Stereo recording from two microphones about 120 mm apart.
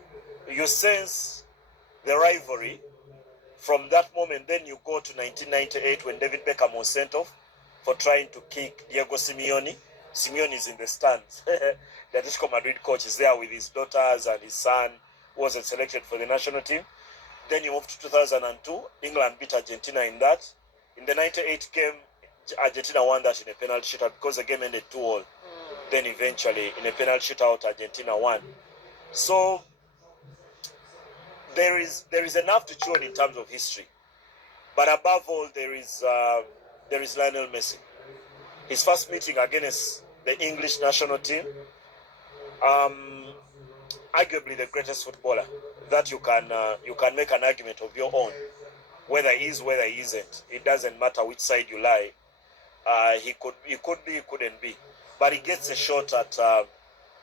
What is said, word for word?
You sense the rivalry from that moment. Then you go to nineteen ninety-eight when David Beckham was sent off for trying to kick Diego Simeone. Simeone is in the stands. The Atletico Madrid coach is there with his daughters and his son, who wasn't selected for the national team. Then you move to two thousand two. England beat Argentina in that. In the ninety-eight game, Argentina won that in a penalty shootout because the game ended two all. Mm. Then eventually, in a penalty shootout, Argentina won. So there is there is enough to chew on in terms of history. But above all, there is uh, there is Lionel Messi. His first meeting against the English national team, um, arguably the greatest footballer that you can uh, you can make an argument of your own, whether he is, whether he isn't. It doesn't matter which side you lie. Uh, he could he could be, he couldn't be, but he gets a shot at uh,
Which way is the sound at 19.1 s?
75° left (ahead or behind).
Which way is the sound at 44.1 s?
75° left (ahead or behind).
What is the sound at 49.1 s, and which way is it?
A man's voice, 75° left (ahead or behind).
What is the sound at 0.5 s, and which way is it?
Speech, 70° left (ahead or behind).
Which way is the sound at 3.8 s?
75° left (ahead or behind).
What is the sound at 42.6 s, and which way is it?
A man's voice, 75° left (ahead or behind).